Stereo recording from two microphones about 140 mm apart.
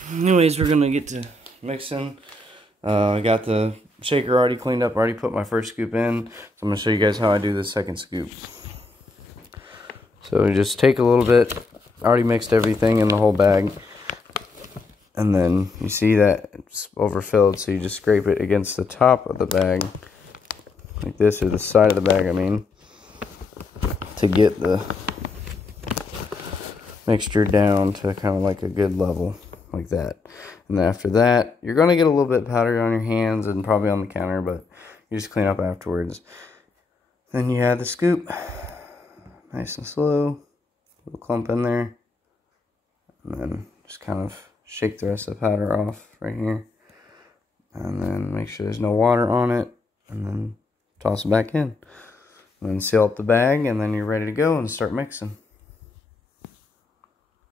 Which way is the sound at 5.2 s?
5° right (ahead or behind).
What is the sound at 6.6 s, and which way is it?
Speech, 30° right (ahead or behind).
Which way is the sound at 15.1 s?
20° right (ahead or behind).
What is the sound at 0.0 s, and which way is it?
Speech, 60° right (ahead or behind).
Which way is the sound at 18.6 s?
10° right (ahead or behind).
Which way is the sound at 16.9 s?
10° left (ahead or behind).